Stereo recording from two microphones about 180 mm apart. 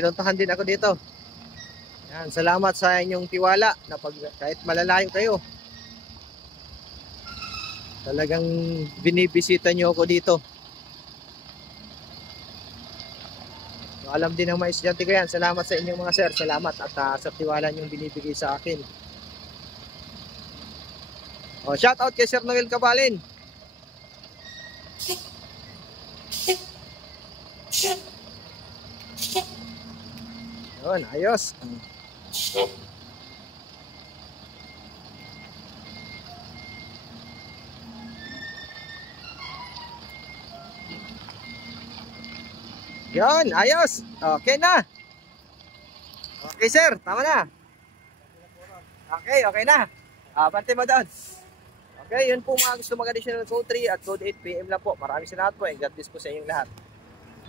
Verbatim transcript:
Pinuntahan din ako dito. Yan, salamat sa inyong tiwala na pag, kahit malalayo kayo. Talagang binibisita nyo ako dito. So, alam din ng mga estudyante ko yan. Salamat sa inyong mga sir. Salamat at uh, sa tiwala nyo binibigay sa akin. O, shout out kay Sir Noel Cabalin. Yun, ayos. Yun, ayos. Okay na. Okay sir, tama na. Okay, okay na. Ah, bante mo doon. Okay, yun po mga gusto mag-additional code three at code eight P M lang po. Maraming salamat po and God bless po sa inyong lahat.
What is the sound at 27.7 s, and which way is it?
Vehicle, centre (ahead or behind).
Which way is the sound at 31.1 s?
10° left (ahead or behind).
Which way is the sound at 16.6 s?
15° right (ahead or behind).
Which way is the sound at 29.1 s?
Centre (ahead or behind).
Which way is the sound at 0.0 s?
10° left (ahead or behind).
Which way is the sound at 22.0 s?
5° left (ahead or behind).